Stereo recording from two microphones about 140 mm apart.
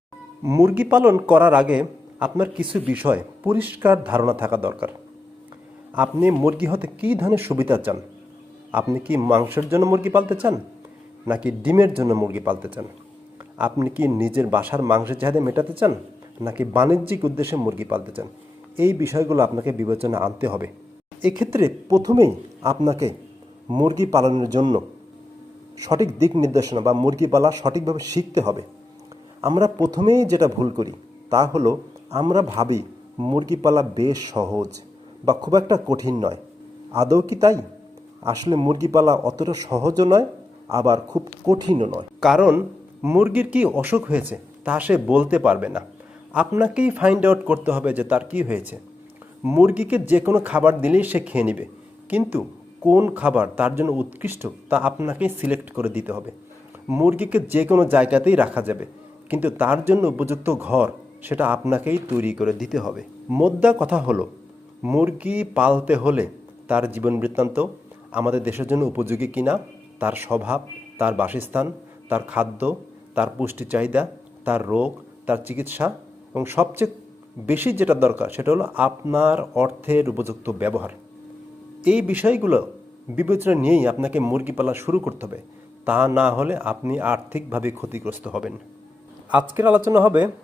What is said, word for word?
মুরগি পালন করার আগে আপনার কিছু বিষয় পরিষ্কার ধারণা থাকা দরকার। আপনি মুরগি হতে কী ধরনের সুবিধা চান? আপনি কি মাংসের জন্য মুরগি পালতে চান নাকি ডিমের জন্য মুরগি পালতে চান? আপনি কি নিজের বাসার মাংসের চাহিদা মেটাতে চান নাকি বাণিজ্যিক উদ্দেশ্যে মুরগি পালতে চান? এই বিষয়গুলো আপনাকে বিবেচনা আনতে হবে। এক্ষেত্রে প্রথমেই আপনাকে মুরগি পালনের জন্য সঠিক দিক নির্দেশনা বা মুরগি পালা সঠিকভাবে শিখতে হবে। আমরা প্রথমেই যেটা ভুল করি তা হলো আমরা ভাবি মুরগি পালা বেশ সহজ বা খুব একটা কঠিন নয়। আদৌ কি তাই? আসলে মুরগি পালা অতটা সহজও নয়, আবার খুব কঠিনও নয়। কারণ মুরগির কি অসুখ হয়েছে তা সে বলতে পারবে না। আপনাকেই ফাইন্ড আউট করতে হবে যে তার কি হয়েছে। মুরগিকে যে কোনো খাবার দিলেই সে খেয়ে নেবে, কিন্তু কোন খাবার তার জন্য উৎকৃষ্ট তা আপনাকেই সিলেক্ট করে দিতে হবে। মুরগিকে যে কোনো জায়গাতেই রাখা যাবে, কিন্তু তার জন্য উপযুক্ত ঘর সেটা আপনাকেই তৈরি করে দিতে হবে। মোদ্দা কথা হলো মুরগি পালতে হলে তার জীবন বৃত্তান্ত আমাদের দেশের জন্য উপযোগী কিনা, তার স্বভাব, তার বাসস্থান, তার খাদ্য, তার পুষ্টি চাহিদা, তার রোগ, তার চিকিৎসা এবং সবচেয়ে বেশি যেটা দরকার সেটা হলো আপনার অর্থের উপযুক্ত ব্যবহার। এই বিষয়গুলো বিবেচনা নিয়েই আপনাকে মুরগি পালা শুরু করতে হবে। তা না হলে আপনি আর্থিকভাবে ক্ষতিগ্রস্ত হবেন। আজকের আলোচনা হবে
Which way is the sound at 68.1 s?
10° right (ahead or behind).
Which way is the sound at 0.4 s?
20° right (ahead or behind).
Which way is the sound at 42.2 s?
Centre (ahead or behind).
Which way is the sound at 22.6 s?
25° right (ahead or behind).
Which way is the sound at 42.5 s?
15° right (ahead or behind).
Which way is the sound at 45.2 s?
10° right (ahead or behind).